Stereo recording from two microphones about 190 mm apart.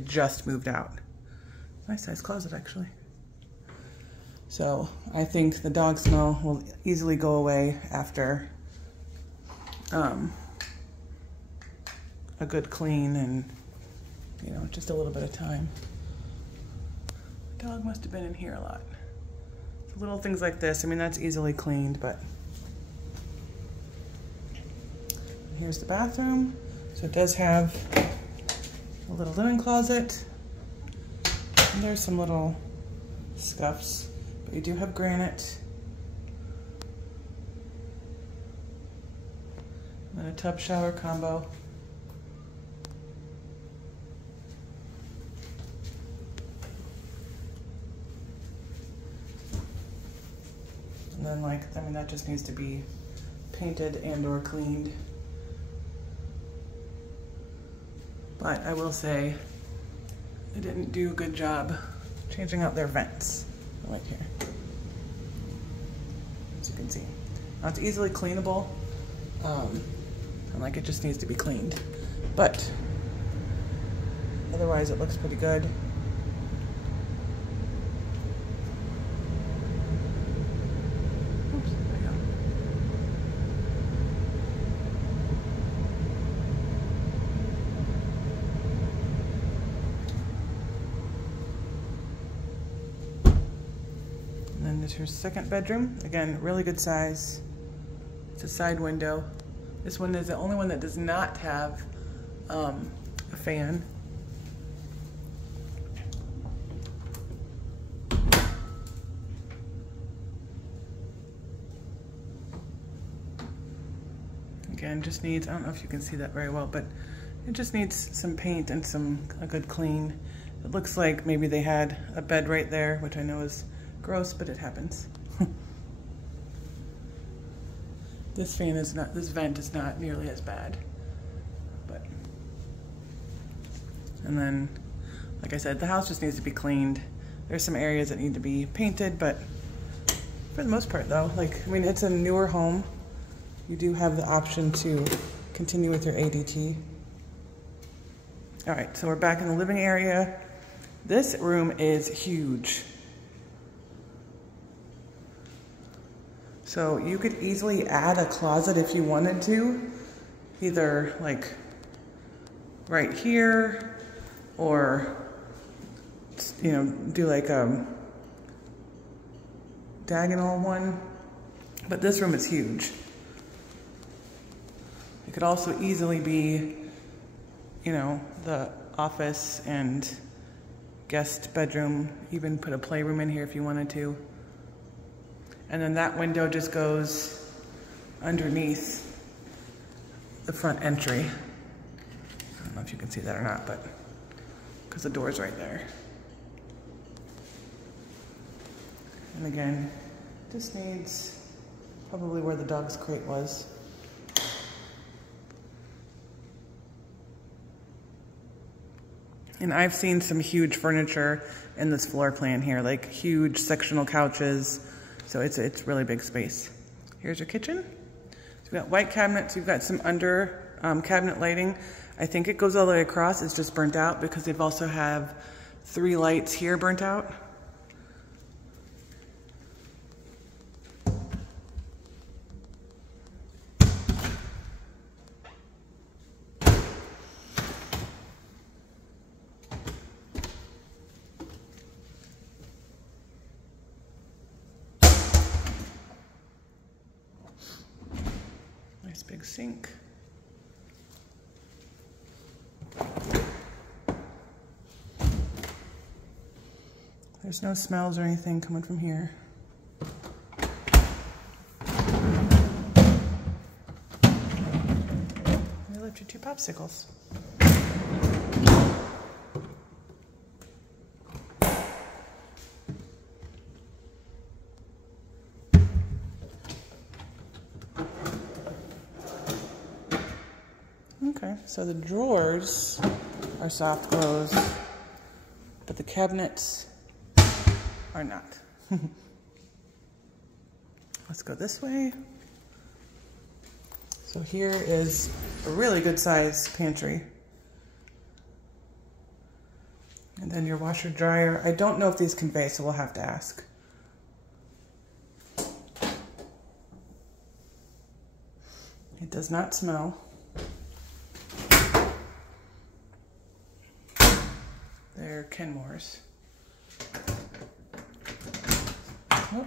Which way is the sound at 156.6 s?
5° right (ahead or behind).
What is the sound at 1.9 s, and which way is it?
Speech, 15° right (ahead or behind).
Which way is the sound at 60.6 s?
Centre (ahead or behind).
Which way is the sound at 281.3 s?
15° right (ahead or behind).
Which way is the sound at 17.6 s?
5° left (ahead or behind).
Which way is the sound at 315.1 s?
15° right (ahead or behind).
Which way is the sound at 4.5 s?
30° right (ahead or behind).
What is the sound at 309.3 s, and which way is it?
Speech, 15° right (ahead or behind).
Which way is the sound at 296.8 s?
15° right (ahead or behind).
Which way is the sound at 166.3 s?
5° right (ahead or behind).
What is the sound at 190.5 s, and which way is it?
Speech, 10° right (ahead or behind).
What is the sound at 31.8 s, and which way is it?
A man's voice, 30° right (ahead or behind).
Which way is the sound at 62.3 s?
10° right (ahead or behind).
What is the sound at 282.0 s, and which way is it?
Speech, 35° right (ahead or behind).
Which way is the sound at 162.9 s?
Centre (ahead or behind).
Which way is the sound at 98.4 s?
10° right (ahead or behind).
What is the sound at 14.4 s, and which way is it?
Speech, 25° right (ahead or behind).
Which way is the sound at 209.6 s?
10° right (ahead or behind).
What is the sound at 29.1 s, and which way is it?
A man's voice, 25° right (ahead or behind).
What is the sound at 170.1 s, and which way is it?
A man's voice, 15° right (ahead or behind).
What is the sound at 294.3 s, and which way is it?
A woman's voice, 25° right (ahead or behind).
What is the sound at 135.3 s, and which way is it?
Speech, centre (ahead or behind).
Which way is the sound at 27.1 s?
35° right (ahead or behind).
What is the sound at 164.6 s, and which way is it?
A man's voice, centre (ahead or behind).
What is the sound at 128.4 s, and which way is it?
Speech, 30° right (ahead or behind).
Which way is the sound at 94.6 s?
5° right (ahead or behind).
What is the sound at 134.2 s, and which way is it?
Speech, 15° right (ahead or behind).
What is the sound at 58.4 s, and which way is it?
Speech, 15° right (ahead or behind).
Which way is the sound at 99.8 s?
Centre (ahead or behind).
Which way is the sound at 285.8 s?
35° right (ahead or behind).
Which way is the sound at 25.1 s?
25° right (ahead or behind).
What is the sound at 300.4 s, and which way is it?
Speech, 15° right (ahead or behind).